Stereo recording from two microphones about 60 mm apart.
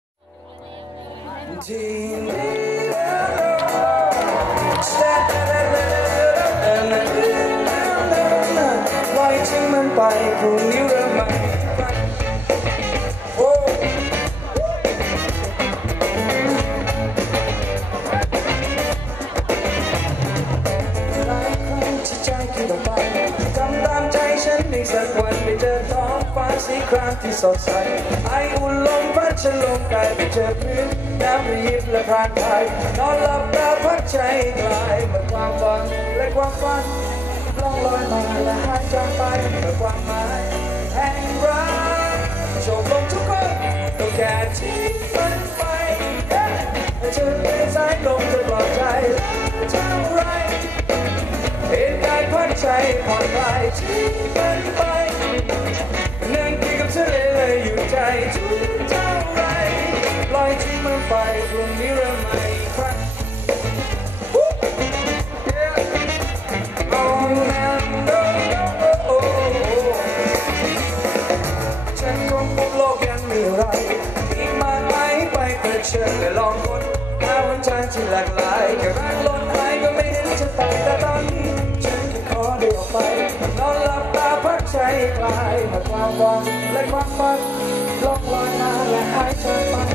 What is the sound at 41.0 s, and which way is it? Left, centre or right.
Music, right.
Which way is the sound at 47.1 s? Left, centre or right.
Right.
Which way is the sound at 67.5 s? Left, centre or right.
Right.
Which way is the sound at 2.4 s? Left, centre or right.
Right.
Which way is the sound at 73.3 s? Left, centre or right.
Right.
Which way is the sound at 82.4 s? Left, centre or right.
Right.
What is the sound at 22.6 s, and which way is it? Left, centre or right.
Music, right.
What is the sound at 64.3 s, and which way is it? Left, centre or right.
Music, right.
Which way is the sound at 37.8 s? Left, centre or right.
Right.